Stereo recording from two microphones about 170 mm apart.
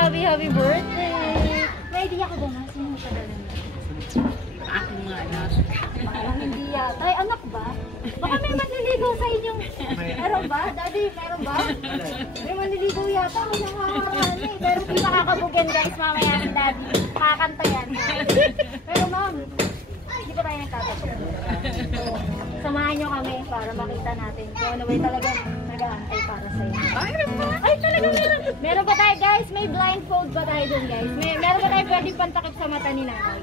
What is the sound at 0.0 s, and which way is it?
Music, 40° left (ahead or behind).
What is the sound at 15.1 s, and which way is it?
Speech, 20° left (ahead or behind).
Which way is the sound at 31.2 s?
35° left (ahead or behind).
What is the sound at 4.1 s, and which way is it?
Goose, 30° right (ahead or behind).